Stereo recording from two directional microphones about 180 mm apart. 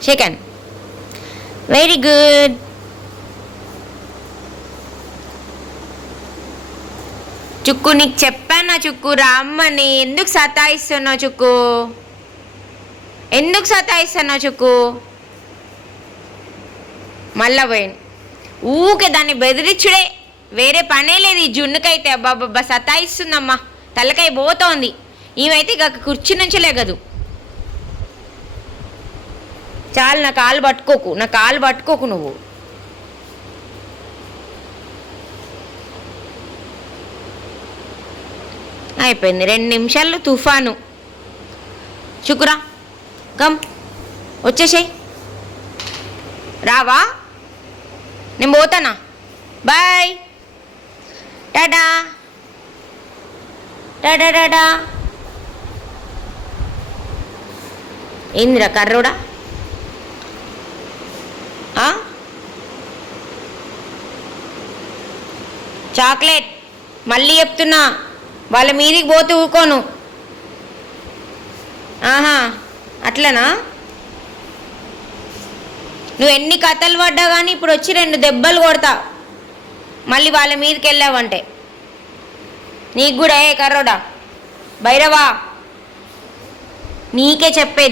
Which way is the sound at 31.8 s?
20° right (ahead or behind).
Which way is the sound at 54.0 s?
10° right (ahead or behind).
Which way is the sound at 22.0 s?
Centre (ahead or behind).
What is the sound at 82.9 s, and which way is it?
A woman's voice, centre (ahead or behind).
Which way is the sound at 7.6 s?
5° right (ahead or behind).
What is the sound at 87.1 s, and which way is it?
A woman's voice, 5° right (ahead or behind).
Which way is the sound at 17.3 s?
Centre (ahead or behind).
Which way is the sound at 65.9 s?
5° right (ahead or behind).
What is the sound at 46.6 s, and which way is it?
Speech, 5° left (ahead or behind).